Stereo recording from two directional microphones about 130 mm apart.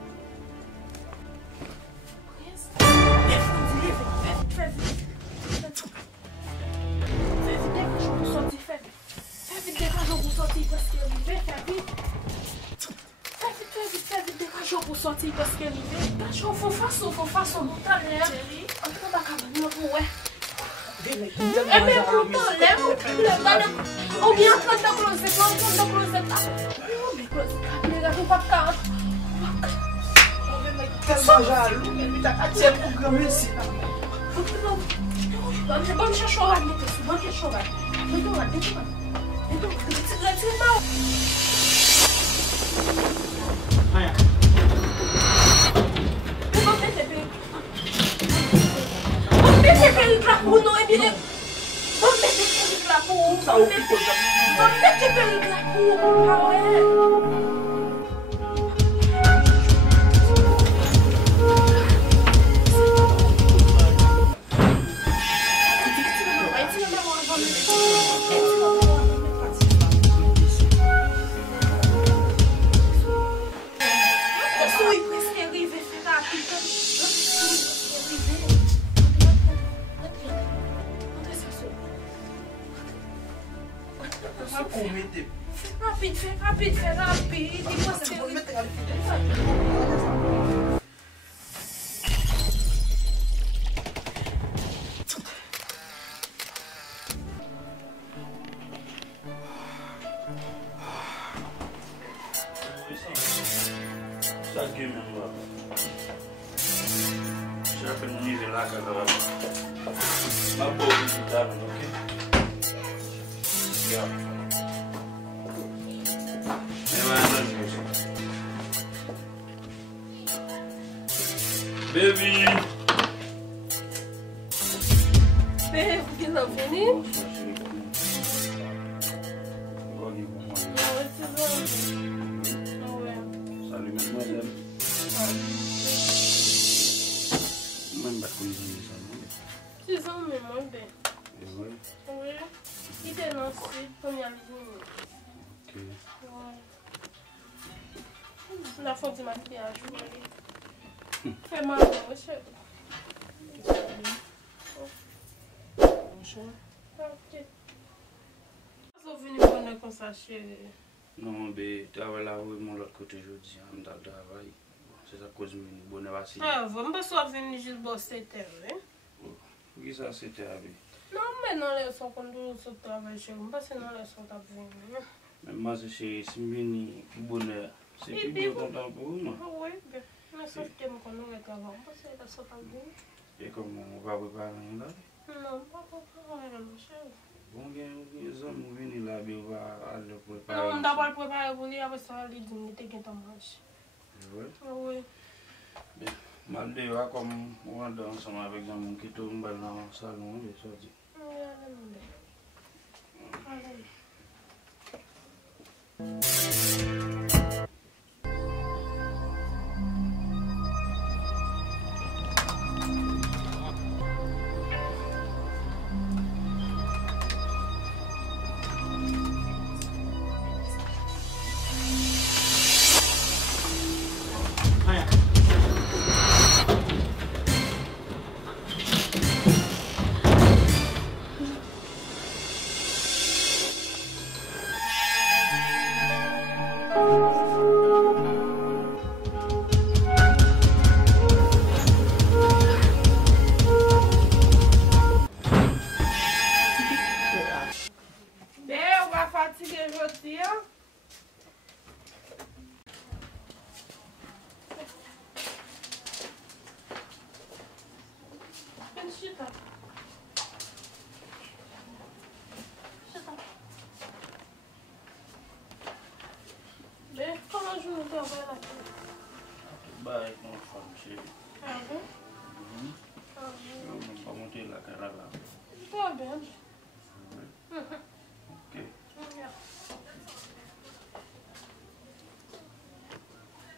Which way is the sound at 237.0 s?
15° left (ahead or behind).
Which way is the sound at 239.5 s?
Centre (ahead or behind).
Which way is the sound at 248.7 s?
5° right (ahead or behind).